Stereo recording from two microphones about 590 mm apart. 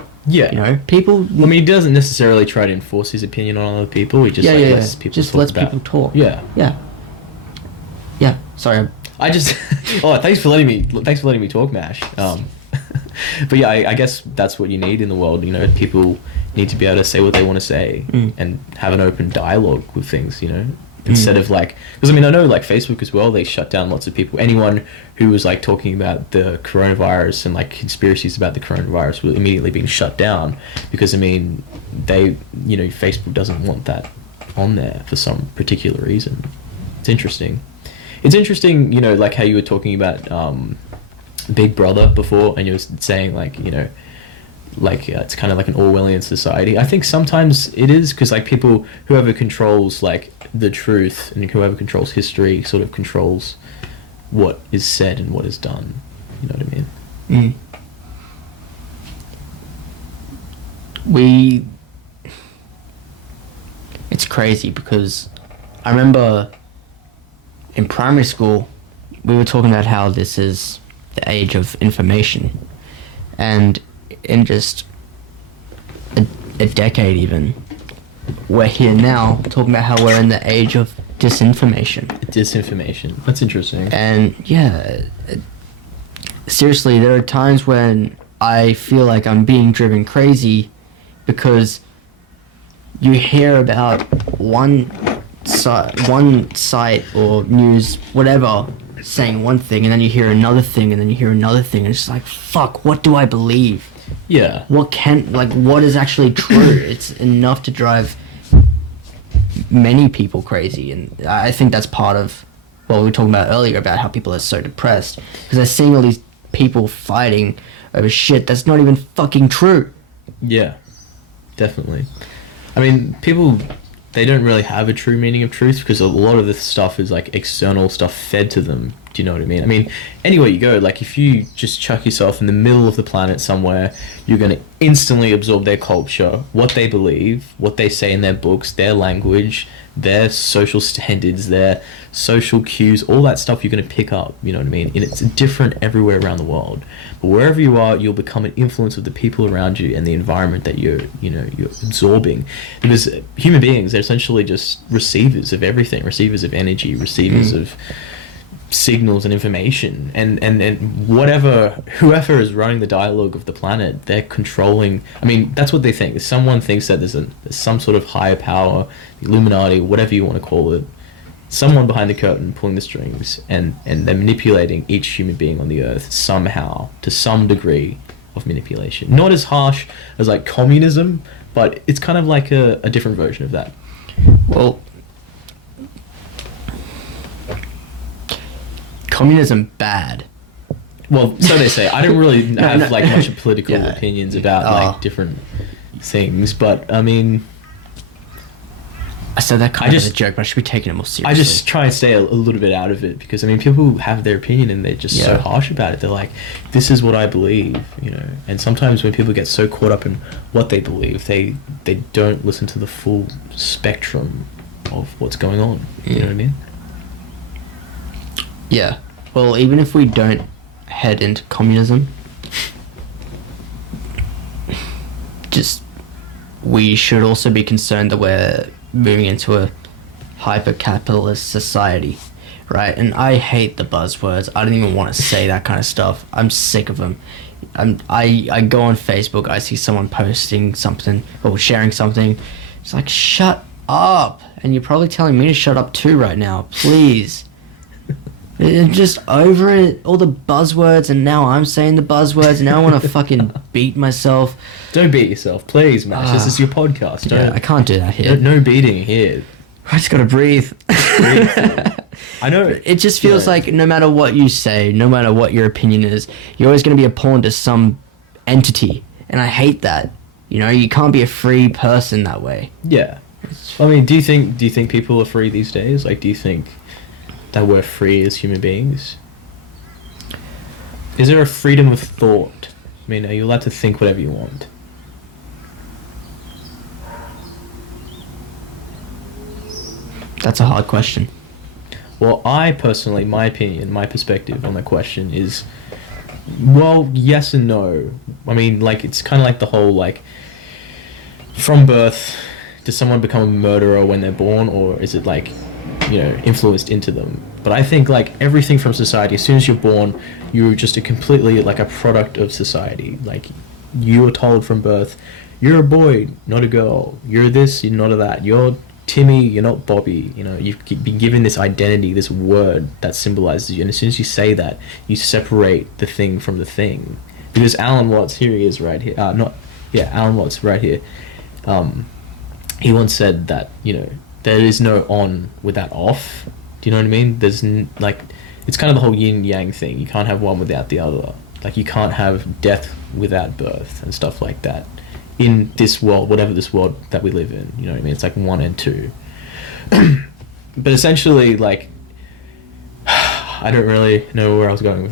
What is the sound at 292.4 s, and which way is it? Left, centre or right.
Speech, left.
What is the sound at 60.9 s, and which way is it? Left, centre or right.
Speech, right.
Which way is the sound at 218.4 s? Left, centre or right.
Right.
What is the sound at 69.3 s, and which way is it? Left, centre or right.
Speech, right.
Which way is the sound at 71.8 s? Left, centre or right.
Right.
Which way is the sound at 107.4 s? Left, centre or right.
Right.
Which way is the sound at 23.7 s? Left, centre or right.
Left.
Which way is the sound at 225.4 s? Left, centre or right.
Right.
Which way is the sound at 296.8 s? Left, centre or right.
Left.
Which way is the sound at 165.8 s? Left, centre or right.
Left.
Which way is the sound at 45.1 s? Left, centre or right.
Left.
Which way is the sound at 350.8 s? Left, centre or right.
Left.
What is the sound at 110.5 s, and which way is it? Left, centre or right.
Speech, right.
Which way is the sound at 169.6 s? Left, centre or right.
Left.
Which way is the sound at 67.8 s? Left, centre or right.
Right.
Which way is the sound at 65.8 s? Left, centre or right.
Right.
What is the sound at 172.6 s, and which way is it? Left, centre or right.
Speech, left.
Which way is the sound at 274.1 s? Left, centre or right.
Left.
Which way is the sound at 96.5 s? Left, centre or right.
Right.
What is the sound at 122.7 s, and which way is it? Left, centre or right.
Speech, left.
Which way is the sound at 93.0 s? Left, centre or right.
Right.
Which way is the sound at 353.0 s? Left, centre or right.
Left.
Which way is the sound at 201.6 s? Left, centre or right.
Left.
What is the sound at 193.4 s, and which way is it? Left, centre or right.
Speech, left.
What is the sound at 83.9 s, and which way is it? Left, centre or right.
Speech, right.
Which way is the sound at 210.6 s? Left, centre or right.
Left.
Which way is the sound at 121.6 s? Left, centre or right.
Left.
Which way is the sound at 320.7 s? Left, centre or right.
Left.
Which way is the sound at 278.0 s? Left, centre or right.
Left.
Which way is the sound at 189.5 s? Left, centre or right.
Right.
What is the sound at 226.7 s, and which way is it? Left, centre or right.
Speech, right.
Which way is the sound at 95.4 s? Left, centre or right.
Right.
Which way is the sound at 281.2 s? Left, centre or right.
Left.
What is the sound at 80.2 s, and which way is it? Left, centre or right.
Speech, right.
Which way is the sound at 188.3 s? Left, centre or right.
Right.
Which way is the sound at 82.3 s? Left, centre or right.
Left.